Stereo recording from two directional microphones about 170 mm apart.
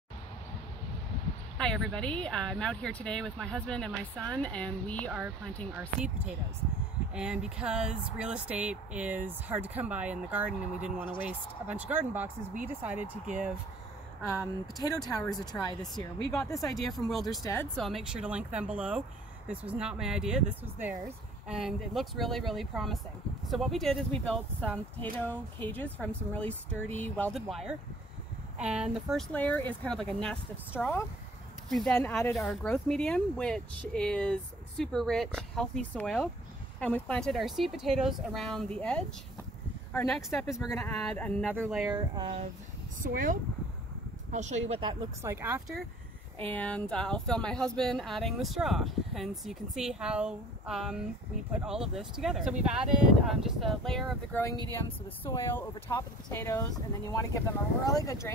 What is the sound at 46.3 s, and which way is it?
Speech, 10° left (ahead or behind).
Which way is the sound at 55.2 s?
20° left (ahead or behind).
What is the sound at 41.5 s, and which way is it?
Speech, 5° right (ahead or behind).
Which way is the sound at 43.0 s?
55° right (ahead or behind).